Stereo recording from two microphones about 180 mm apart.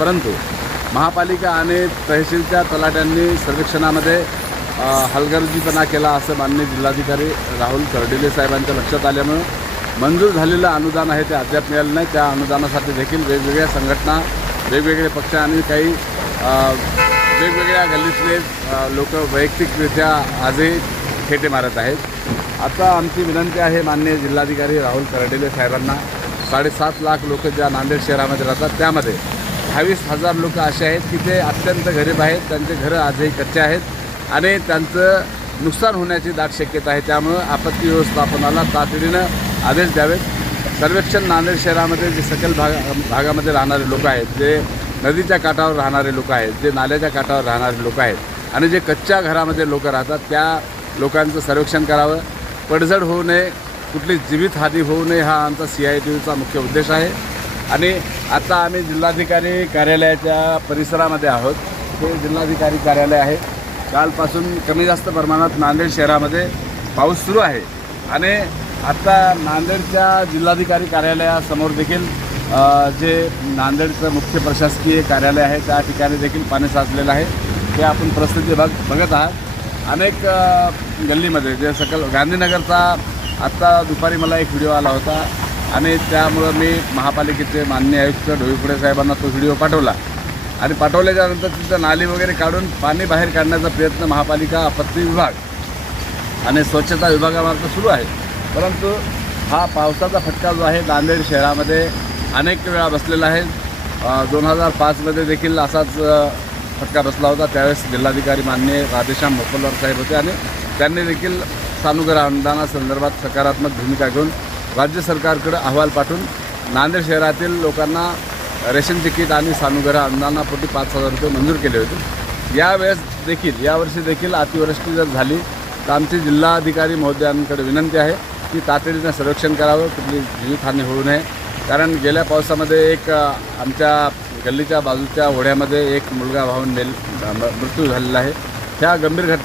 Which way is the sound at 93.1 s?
5° left (ahead or behind).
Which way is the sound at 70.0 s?
20° left (ahead or behind).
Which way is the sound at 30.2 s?
Centre (ahead or behind).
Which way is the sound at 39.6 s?
5° right (ahead or behind).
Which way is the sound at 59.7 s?
40° right (ahead or behind).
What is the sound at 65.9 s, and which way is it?
Speech, centre (ahead or behind).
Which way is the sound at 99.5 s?
10° left (ahead or behind).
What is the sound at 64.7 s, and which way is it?
Speech, 25° right (ahead or behind).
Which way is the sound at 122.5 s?
Centre (ahead or behind).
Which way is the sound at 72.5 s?
10° left (ahead or behind).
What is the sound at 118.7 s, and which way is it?
Speech, centre (ahead or behind).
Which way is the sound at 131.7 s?
10° left (ahead or behind).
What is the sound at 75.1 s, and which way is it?
Speech, 15° left (ahead or behind).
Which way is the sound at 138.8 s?
10° left (ahead or behind).